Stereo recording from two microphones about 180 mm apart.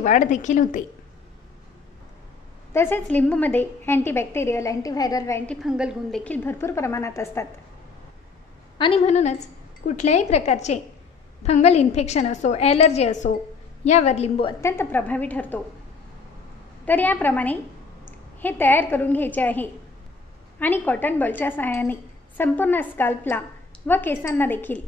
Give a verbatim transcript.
वाढ देखील होते। तसेच लिंबूमध्ये अँटीबॅक्टेरियल, अँटीव्हायरल व अँटीफंगल गुण देखील भरपूर प्रमाणात असतात आणि म्हणूनच कुठल्याही प्रकारचे फंगल इन्फेक्शन असो, ॲलर्जी असो, यावर लिंबू अत्यंत प्रभावी ठरतो। तर याप्रमाणे हे तयार करून घ्यायचे आहे आणि कॉटन बॉलच्या सहाय्याने संपूर्ण स्काल्पला व केसांना देखील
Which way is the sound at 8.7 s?
30° left (ahead or behind).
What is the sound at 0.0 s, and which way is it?
A woman's voice, 45° left (ahead or behind).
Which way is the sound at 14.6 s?
15° left (ahead or behind).